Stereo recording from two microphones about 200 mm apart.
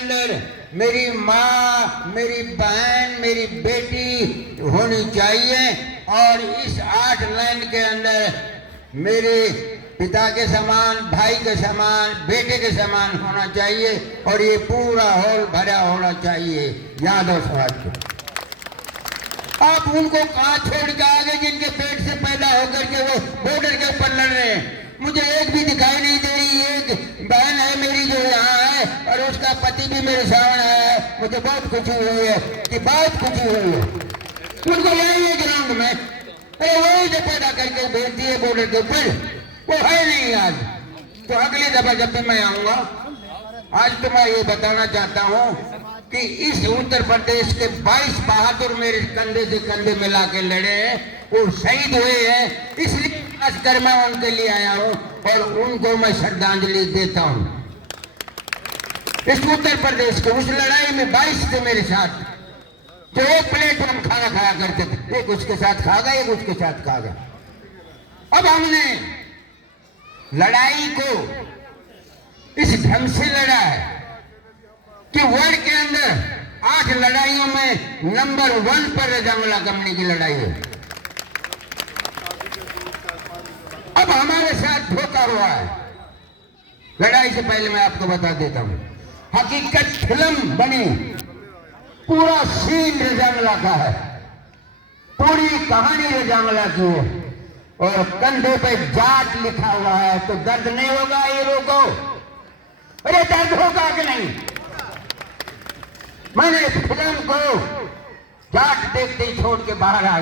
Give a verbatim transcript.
मेरी माँ, मेरी बहन, मेरी बेटी होनी चाहिए। और इस आठ लाइन के अंदर मेरे पिता के समान, भाई के समान, बेटे के समान होना चाहिए और ये पूरा हॉल भरा होना चाहिए यादव समाज के। आप उनको कहाँ छोड़ के आगे जिनके पेट से पैदा होकर के वो बॉर्डर के ऊपर लड़ रहे हैं। मुझे एक भी दिखाई नहीं दे रही। एक बहन है मेरी जो यहाँ है और उसका पति भी मेरे सामने है। मुझे बहुत खुशी हुई है कि बहुत खुशी हुई है। उनको लाइए ग्राउंड में, अरे वही से पैदा करके भेजती है बॉर्डर के ऊपर, वो है नहीं आज। तो अगली दफा जब भी मैं आऊंगा, आज तो मैं ये बताना चाहता हूँ कि इस उत्तर प्रदेश के बाईस बहादुर मेरे कंधे से कंधे मिला के लड़े हैं, वो शहीद हुए हैं। इसलिए खासकर मैं उनके लिए आया हूँ और उनको मैं श्रद्धांजलि देता हूँ। इस उत्तर प्रदेश के उस लड़ाई में बाईस थे मेरे साथ, जो एक प्लेट पर हम खाना खाया करते थे। एक उसके साथ खा गए, एक उसके साथ खा गए। अब हमने लड़ाई को इस ढंग से लड़ा है कि वर्ल्ड के अंदर आठ लड़ाइयों में नंबर वन पर रजामला कंपनी की लड़ाई है। अब हमारे साथ धोखा हुआ है। लड़ाई से पहले मैं आपको बता देता हूं, हकीकत फिल्म बनी, पूरा सीन रजामला का है, पूरी कहानी रजामला की है और कंधे पे जाट लिखा हुआ है। तो दर्द नहीं होगा ये रोको? अरे दर्द होगा कि नहीं? मैंने फिल्म को जाट देखते ही छोड़ के बाहर आ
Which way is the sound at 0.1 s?
55° right (ahead or behind).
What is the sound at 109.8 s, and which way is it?
A man's voice, 40° right (ahead or behind).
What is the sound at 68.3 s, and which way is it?
A man's voice, 55° right (ahead or behind).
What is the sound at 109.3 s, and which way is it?
Speech, 25° right (ahead or behind).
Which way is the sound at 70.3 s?
50° right (ahead or behind).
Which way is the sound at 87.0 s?
50° right (ahead or behind).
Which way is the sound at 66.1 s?
55° right (ahead or behind).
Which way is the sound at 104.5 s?
50° left (ahead or behind).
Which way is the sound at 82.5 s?
75° left (ahead or behind).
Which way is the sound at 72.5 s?
55° right (ahead or behind).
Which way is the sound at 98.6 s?
50° right (ahead or behind).